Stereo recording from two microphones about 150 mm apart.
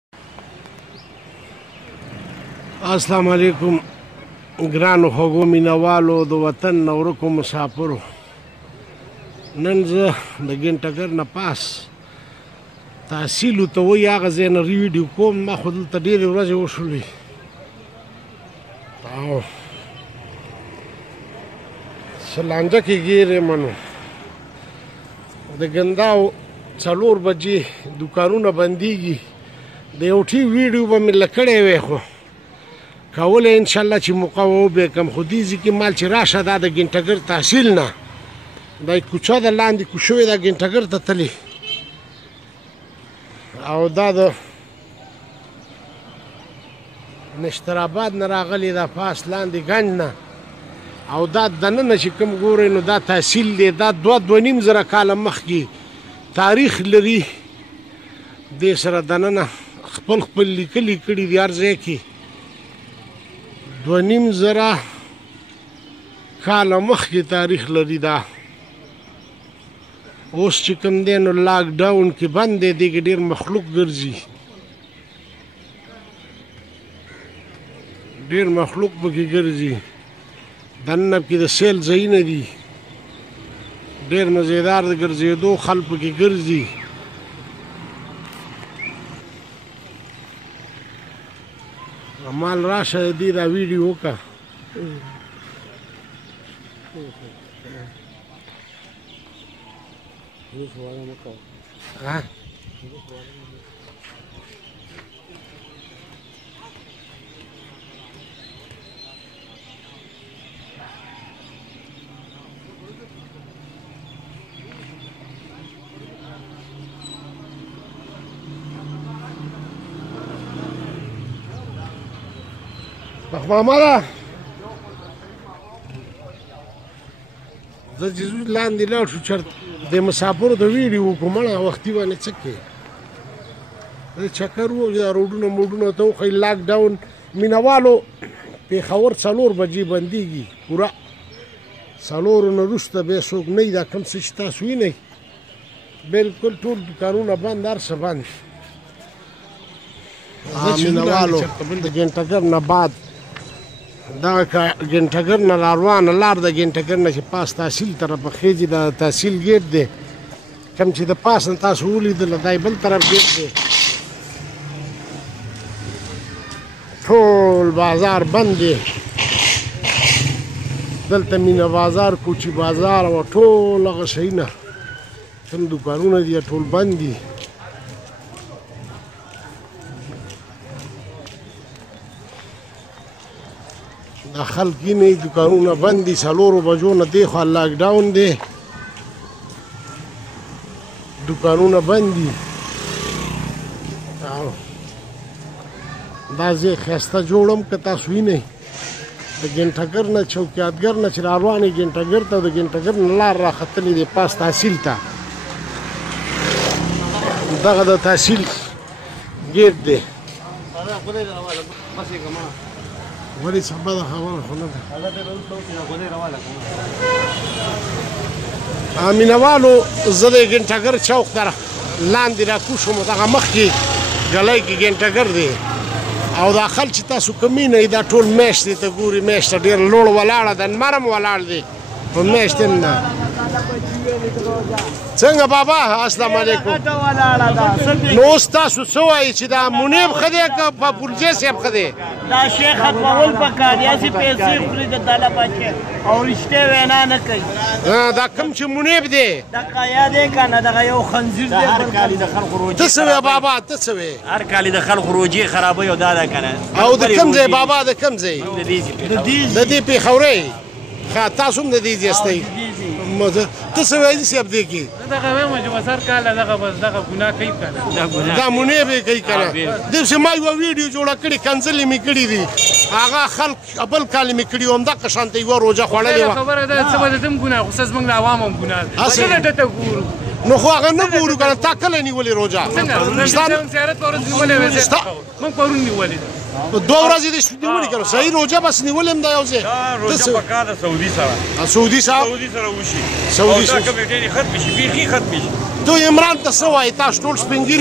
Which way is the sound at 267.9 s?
10° left (ahead or behind).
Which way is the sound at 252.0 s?
25° right (ahead or behind).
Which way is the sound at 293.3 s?
5° left (ahead or behind).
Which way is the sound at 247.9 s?
5° left (ahead or behind).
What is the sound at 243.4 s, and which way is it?
A man's voice, 10° left (ahead or behind).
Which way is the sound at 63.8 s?
Centre (ahead or behind).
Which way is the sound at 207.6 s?
25° left (ahead or behind).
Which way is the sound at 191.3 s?
Centre (ahead or behind).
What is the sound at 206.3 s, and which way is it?
Vehicle, 15° left (ahead or behind).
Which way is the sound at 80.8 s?
Centre (ahead or behind).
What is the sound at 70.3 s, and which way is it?
Speech, 5° right (ahead or behind).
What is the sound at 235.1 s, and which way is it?
A man's voice, centre (ahead or behind).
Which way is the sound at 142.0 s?
20° left (ahead or behind).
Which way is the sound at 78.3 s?
Centre (ahead or behind).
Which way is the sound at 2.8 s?
Centre (ahead or behind).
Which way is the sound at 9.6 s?
5° left (ahead or behind).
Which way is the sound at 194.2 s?
10° left (ahead or behind).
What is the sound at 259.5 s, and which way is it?
A man's voice, 5° left (ahead or behind).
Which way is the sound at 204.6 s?
Centre (ahead or behind).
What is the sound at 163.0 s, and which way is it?
Speech, 30° right (ahead or behind).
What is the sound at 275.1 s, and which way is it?
A man's voice, centre (ahead or behind).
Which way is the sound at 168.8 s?
60° left (ahead or behind).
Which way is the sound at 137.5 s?
20° left (ahead or behind).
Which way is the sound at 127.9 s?
5° left (ahead or behind).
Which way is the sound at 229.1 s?
Centre (ahead or behind).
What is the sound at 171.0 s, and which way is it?
Speech, 10° left (ahead or behind).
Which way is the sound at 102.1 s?
5° left (ahead or behind).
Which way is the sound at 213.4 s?
Centre (ahead or behind).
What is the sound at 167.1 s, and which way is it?
Speech, 5° left (ahead or behind).